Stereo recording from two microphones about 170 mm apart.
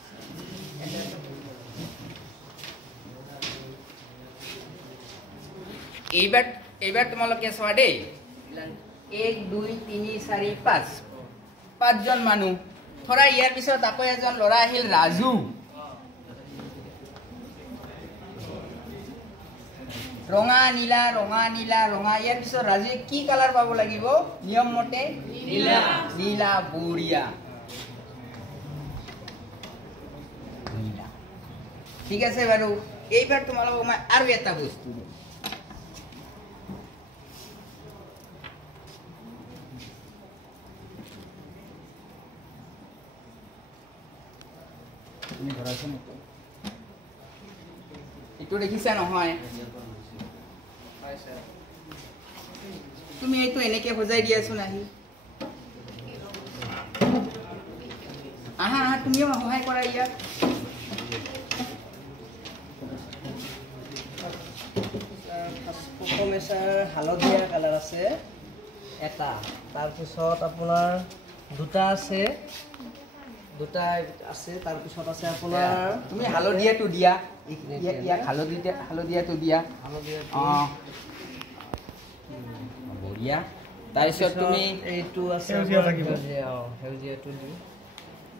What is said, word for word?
এইবার এইবার তোমালোকে চোৱা দেই এক দুই তিনি চাৰি পাঁচ পাঁচজন মানুহ ধৰা ইয়াৰ পিছত আকৌ এজন ল'ৰা আহিল ৰাজু ৰঙা নীলা ৰঙা নীলা ৰঙা ইয়াৰ পিছত ৰাজুৱে কি কালাৰ পাব লাগিব নিয়ম মতে নীলা নীলা বঢ়িয়া নীলা ঠিক আছে বাৰু এইবাৰ তোমালোকক মই আৰু এটা বস্তু দিম এইটো দেখিছা নহয় তুমি এইটো এনেকে সজাই দিয়াচোন আহি আহা আহা তুমিও সহায় কৰা ইয়াত প্ৰথমে স্যাৰ হালধীয়া কালাৰ আছে এটা তাৰপিছত আপোনাৰ দুটা আছে দুটা আছে তাৰপিছত আছে আপোনাৰ তুমি হালধীয়াটো দিয়া ইয়াক হালধীয়া হালধীয়াটো দিয়া হালধীয়াটো অঁ বঢ়িয়া তাৰপিছত তুমি এইটো আছে সেউজীয়াটো দি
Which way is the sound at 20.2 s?
20° left (ahead or behind).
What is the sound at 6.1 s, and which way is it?
Speech, 10° left (ahead or behind).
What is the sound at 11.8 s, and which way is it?
Speech, 25° left (ahead or behind).